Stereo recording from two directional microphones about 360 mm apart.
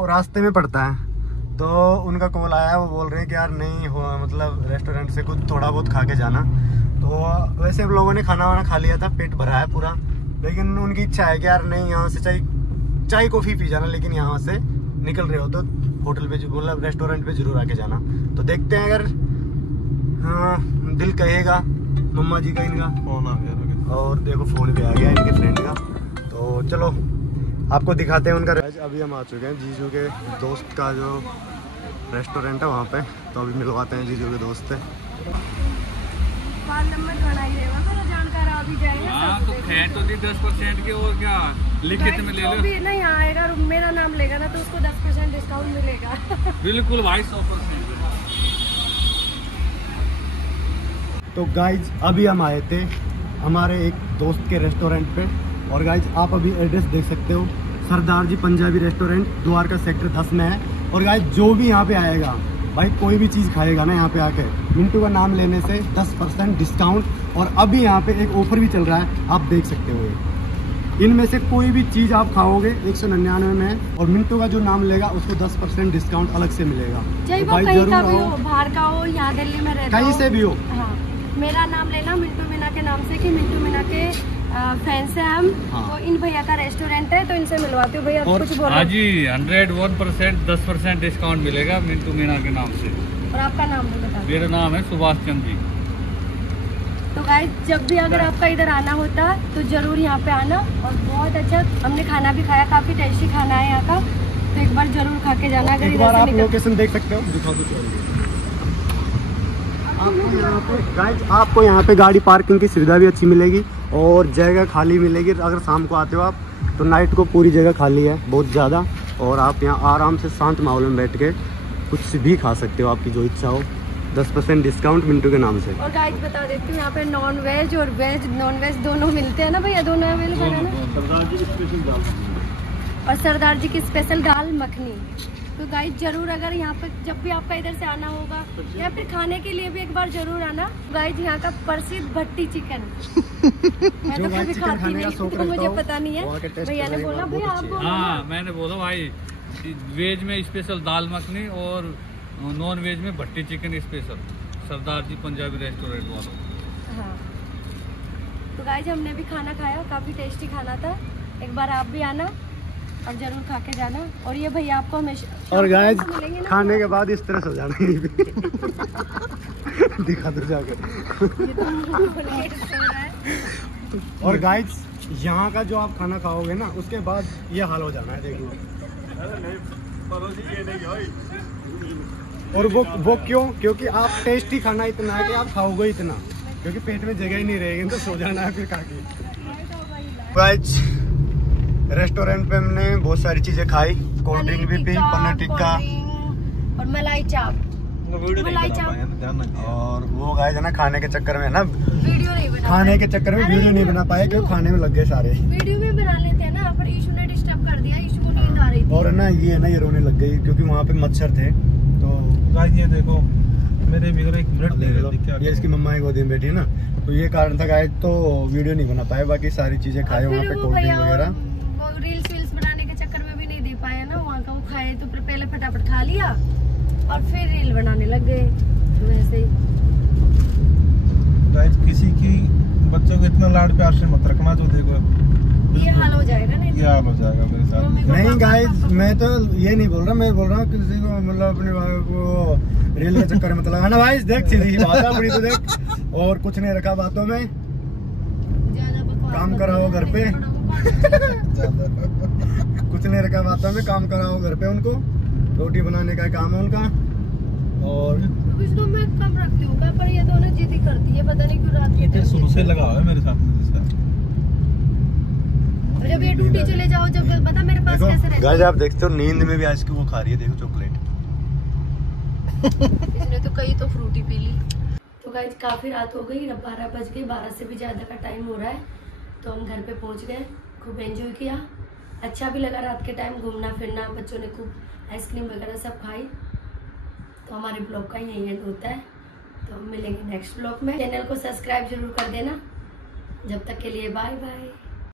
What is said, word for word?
रास्ते में पड़ता है। तो उनका कॉल आया, वो बोल रहे हैं कि यार नहीं हो मतलब रेस्टोरेंट से कुछ थोड़ा बहुत खा के जाना। तो वैसे हम लोगों ने खाना वाना खा लिया था, पेट भरा है पूरा, लेकिन उनकी इच्छा है कि यार नहीं यहाँ से चाय चाय कॉफ़ी पी जाना, लेकिन यहाँ से निकल रहे हो तो होटल पे मतलब रेस्टोरेंट पे जरूर आके जाना। तो देखते हैं अगर हाँ दिल कहेगा। मम्मा जी का इनका फोन आ गया और देखो फोन भी आ गया इनके फ्रेंड का। तो चलो आपको दिखाते हैं उनका। अभी हम आ चुके हैं जीजू के दोस्त का जो रेस्टोरेंट है वहाँ पे, तो अभी मिलवाते हैं जीजू के दोस्त से। दस परसेंट के और क्या लिखित में ले लो, नहीं आएगा मेरा नाम लेगा ना तो उसको दस परसेंट डिस्काउंट मिलेगा। बिल्कुल भाई सौ परसेंट। तो गाइज अभी हम आए थे हमारे एक दोस्त के रेस्टोरेंट पे, और गाइज आप अभी एड्रेस देख सकते हो, सरदार जी पंजाबी रेस्टोरेंट द्वारका सेक्टर दस में है। और गाइज जो भी यहाँ पे आएगा भाई कोई भी चीज़ खाएगा ना यहाँ पे आके, मिंटू का नाम लेने से दस परसेंट डिस्काउंट। और अभी यहाँ पे एक ऑफर भी चल रहा है, आप देख सकते हो। इनमें से कोई भी चीज़ आप खाओगे एक सौ निन्यानवे में, और मिंटू का जो नाम लेगा उसको दस परसेंट डिस्काउंट अलग से मिलेगा। तो भाई जरूर आओ, बाहर का हो यहाँ दिल्ली में रहता हो, कहीं से भी हो, हाँ, मेरा नाम लेना मिंटू मीना के नाम से, कि मिंटू मीना के फैंस है हम। हाँ। तो इन भैया का रेस्टोरेंट है, तो इनसे मिलवाते हो भैया कुछ बोलो। हाँ जी, हंड्रेड वन परसेंट दस परसेंट डिस्काउंट मिलेगा मिंटू मीना के नाम से। और आपका नाम भी बता। मेरा नाम है सुभाष चंद्र जी। तो गाइस जब भी अगर आपका इधर आना होता तो जरूर यहाँ पे आना, और बहुत अच्छा हमने खाना भी खाया, काफी टेस्टी खाना है यहाँ का, तो एक बार जरूर खा के जाना। अगर एक बार आप लोकेशन देख सकते हो, दिखा दो गाइस। आपको यहाँ पे गाड़ी पार्किंग की सुविधा भी अच्छी मिलेगी और जगह खाली मिलेगी। अगर शाम को आते हो आप तो नाइट को पूरी जगह खाली है बहुत ज़्यादा, और आप यहाँ आराम से शांत माहौल में बैठ के कुछ भी खा सकते हो, आपकी जो इच्छा हो। दस परसेंट डिस्काउंट मिंटू के नाम से। और गाइस बता देती हूँ यहाँ पे नॉन वेज और वेज नॉन वेज दोनों मिलते हैं ना भैया, दोनों अवेलेबल है ना। सरदार जी की स्पेशल दाल और सरदार जी की स्पेशल दाल मखनी। तो गाइस जरूर अगर यहाँ पे जब भी आपका इधर से आना होगा या फिर खाने के लिए भी एक बार जरूर आना। गाइस यहाँ का प्रसिद्ध भट्टी चिकन मैं तो कभी खाती नहीं, तो मुझे पता नहीं है, भैया ने बोला भैया आपको। हाँ मैंने बोला भाई वेज में स्पेशल दाल मखनी और नॉन वेज में भट्टी चिकन स्पेशल, सरदार जी पंजाबी रेस्टोरेंट वालों। हाँ तो गाइस हमने भी खाना खाया, काफ़ी टेस्टी खाना था, एक बार आप भी आना और जरूर खा के जाना। और ये भैया आपको हमेशा और गाइस खाने के बाद इस तरह से जाना दिखा दो जाकर। और गाइस यहाँ का जो आप खाना खाओगे ना उसके बाद ये हाल हो जाना है, देखो। और वो वो क्यों? क्योंकि आप टेस्टी खाना इतना है कि आप खाओगे इतना, क्योंकि पेट में जगह ही नहीं रहेगी, तो सो जाना है फिर खा के। गाइस रेस्टोरेंट पे हमने बहुत सारी चीजें खाई, कोल्ड ड्रिंक भी पी, पनीर टिक्का और मलाई चाप, मलाई चाप। और वो गाइस है ना खाने के चक्कर में ना वीडियो नहीं बना खाने के चक्कर में वीडियो नहीं बना पाए, क्योंकि खाने में लग गए सारे। वीडियो में बना लेते हैं ना, पर ईशु ने डिस्टर्ब कर दिया, ईशु को नींद आ रही थी। और ना ये ना ये रोने लग गई क्योंकि वहाँ पे मच्छर थे। तो गाइस ये देखो मेरे भी एक मिनट ले लो, ये इसकी मम्मा एक गोदी में बैठी है ना, तो ये कारण था गाइस, तो वीडियो नहीं बना पाए। बाकी सारी चीजें खाए वहाँ पे, कोल्ड ड्रिंक वगैरह। रील्स वील्स बनाने के चक्कर में भी नहीं दे पाया ना वहाँ का, वो खाए तो पहले फटाफट खा लिया और फिर रील बनाने लग गए। वैसे ही गाइस किसी की बच्चों को इतना लाड प्यार से मत रखना, जो देखो ये हाल हो जाएगा। नहीं ये हाल हो जाएगा मेरे साथ। नहीं गाइस मैं तो ये नहीं बोल रहा, मैं बोल रहा हूँ किसी को मतलब अपने भाई को रील के चक्कर में मतलब है ना भाई। देख सीधी बात है, बड़ी तो देख, और कुछ नहीं रखा बातों में, काम कराओ घर पे कुछ नहीं रखा बातों में, काम कराओ घर पे उनको, रोटी बनाने का काम है उनका। और तो मैं कम रखती हूँ, पर ये दोनों जिद ही करती है, पता नहीं क्यों रात के शुरू से लगा हुआ है मेरे साथ में। जब ये ड्यूटी चले जाओ, जब बता मेरे पास कैसे रहती है। गाइस आप देखते हो नींद में भी आज की वो खा रही है, देखो चॉकलेट इसने तो कई तो फ्रूटी पी ली। तो गाइस काफी रात हो गई, बारह बज गए, बारह से भी ज्यादा का टाइम हो रहा है। तो हम घर पे पहुंच गए, खूब एंजॉय किया, अच्छा भी लगा रात के टाइम घूमना फिरना, बच्चों ने खूब आइसक्रीम वगैरह सब खाई। तो हमारे ब्लॉग का यही एंड होता है, तो मिलेंगे नेक्स्ट ब्लॉग में। चैनल को सब्सक्राइब जरूर कर देना। जब तक के लिए बाय बाय।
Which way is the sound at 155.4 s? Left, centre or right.
Centre.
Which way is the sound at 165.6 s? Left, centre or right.
Left.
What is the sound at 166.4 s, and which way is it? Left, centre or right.
Speech, centre.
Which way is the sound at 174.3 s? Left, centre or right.
Left.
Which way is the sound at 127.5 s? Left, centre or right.
Left.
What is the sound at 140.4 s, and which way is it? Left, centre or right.
A woman's voice, left.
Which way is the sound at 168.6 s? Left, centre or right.
Right.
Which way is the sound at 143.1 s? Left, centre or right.
Right.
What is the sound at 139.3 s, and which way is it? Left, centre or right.
Speech, centre.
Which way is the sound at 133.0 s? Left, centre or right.
Left.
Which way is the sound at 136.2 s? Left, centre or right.
Centre.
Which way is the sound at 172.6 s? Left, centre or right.
Left.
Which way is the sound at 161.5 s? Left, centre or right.
Centre.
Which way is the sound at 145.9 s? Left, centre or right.
Centre.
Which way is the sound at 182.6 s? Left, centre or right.
Left.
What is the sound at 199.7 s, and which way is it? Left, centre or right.
Speech, centre.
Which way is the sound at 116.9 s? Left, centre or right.
Centre.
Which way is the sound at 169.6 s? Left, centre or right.
Centre.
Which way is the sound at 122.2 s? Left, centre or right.
Centre.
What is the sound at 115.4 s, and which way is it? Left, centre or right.
Speech, right.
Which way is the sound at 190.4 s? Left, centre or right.
Centre.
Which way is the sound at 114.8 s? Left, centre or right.
Right.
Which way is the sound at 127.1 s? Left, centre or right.
Centre.